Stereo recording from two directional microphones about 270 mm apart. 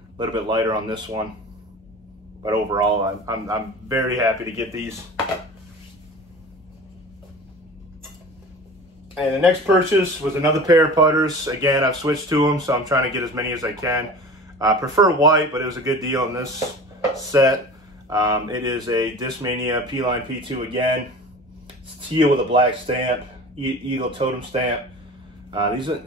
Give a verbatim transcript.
A little bit lighter on this one, but overall I'm, I'm, I'm very happy to get these. And the next purchase was another pair of putters. Again, I've switched to them, so I'm trying to get as many as I can. I uh, prefer white, but it was a good deal in this set. Um, it is a Discmania P-Line P two again. It's teal with a black stamp, e Eagle Totem stamp. Uh, these are,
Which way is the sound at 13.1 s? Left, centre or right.
Centre.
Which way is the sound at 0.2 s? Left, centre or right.
Centre.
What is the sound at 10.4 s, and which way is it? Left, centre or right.
A man's voice, centre.